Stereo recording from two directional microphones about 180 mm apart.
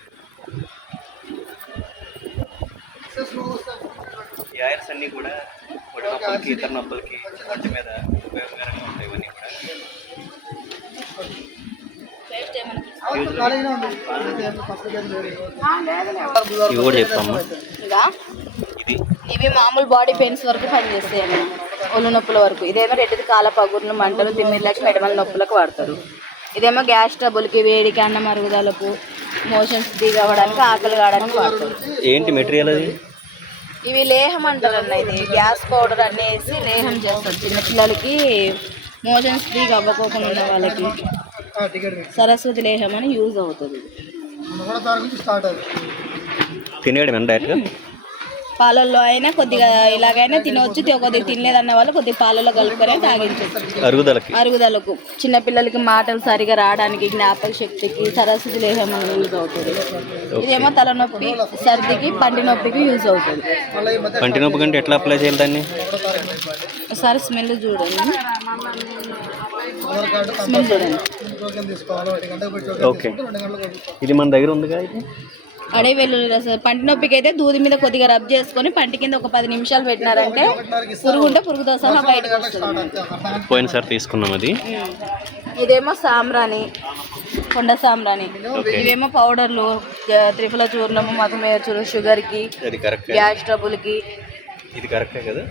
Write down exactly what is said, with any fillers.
ఈ ఆయిల్స్ అన్నీ కూడా పొడి నొప్పులకి ఇతర నొప్పులకి ఒంటి మీద ఉపయోగకరంగా ఉంటాయి. ఇవన్నీ కూడా ఇవి కూడా చెప్తాము. ఇది ఇవి మామూలు బాడీ పెయిన్స్ వరకు పనిచేస్తాయి, ఒళ్ళు నొప్పుల వరకు. ఇదేమో రెడ్డిది కాల పగుర్లు, మంటలు, తిమ్మిర్లకి, మెడమల నొప్పులకు వాడతారు. ఇదేమో గ్యాస్ ట్రబుల్కి, వేడికి, అన్నం అరుగుదలకు, మోషన్స్ దిగవడానికి, ఆకలి కావడానికి వాడతారు. ఏంటి మెటీరియల్ అది? ఇవి లేహం అంటారు అన్న. ఇది గ్యాస్ పౌడర్ అన్నీ వేసి లేహం చేస్తారు. చిన్నపిల్లలకి మోషన్స్ దిగ అవ్వకోకుండా ఉన్న వాళ్ళకి సరస్వతి లేహం అని యూజ్ అవుతుంది. తినేయడం డైరెక్ట్గా పాలల్లో అయినా కొద్దిగా ఇలాగైనా తినవచ్చు. కొద్దిగా తినలేదన్న వాళ్ళు కొద్దిగా పాలల్లో కలుపుకొని తాగించవచ్చు. అరుగుదలకి అరుగుదలకు చిన్నపిల్లలకి మాటలు సరిగా రావడానికి, జ్ఞాపక శక్తికి సరస్వతి లేహం అని యూజ్ అవుతుంది. ఇదేమో తలనొప్పి, సర్దికి, పంటి నొప్పికి యూజ్ అవుతుంది. పంటి నొప్పి కంటే ఎట్లా అప్లై చేయాలి దాన్ని? ఒకసారి స్మెల్ చూడండి, స్మెల్ చూడండి. ఓకే, ఇది మన దగ్గర ఉందిగా. ఇది అడవి వెల్లుల్లి రసం. పంటి నొప్పికి అయితే దూది మీద కొద్దిగా రబ్ చేసుకొని పంటి కింద ఒక పది నిమిషాలు పెట్టినారంటే పురుగు ఉంటే పురుగుతో సహా బయటకు వస్తుంది. పోయినసారి తీసుకున్నాం అది. ఇదేమో సాంబ్రాణి, కొండ సాంబ్రాణి. ఇవేమో పౌడర్లు, త్రిఫల చూర్ణము, మధుమేహ చూర్ణం, షుగర్కి, గ్యాస్ ట్రబుల్కి. ఇది కరెక్టే కదా?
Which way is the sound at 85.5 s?
20° right (ahead or behind).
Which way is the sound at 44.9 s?
15° left (ahead or behind).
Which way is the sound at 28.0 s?
35° left (ahead or behind).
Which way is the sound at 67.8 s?
30° left (ahead or behind).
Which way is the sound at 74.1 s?
5° left (ahead or behind).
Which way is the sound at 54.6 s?
40° left (ahead or behind).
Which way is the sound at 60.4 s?
25° left (ahead or behind).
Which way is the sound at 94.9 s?
10° right (ahead or behind).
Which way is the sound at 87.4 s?
35° left (ahead or behind).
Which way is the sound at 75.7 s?
30° left (ahead or behind).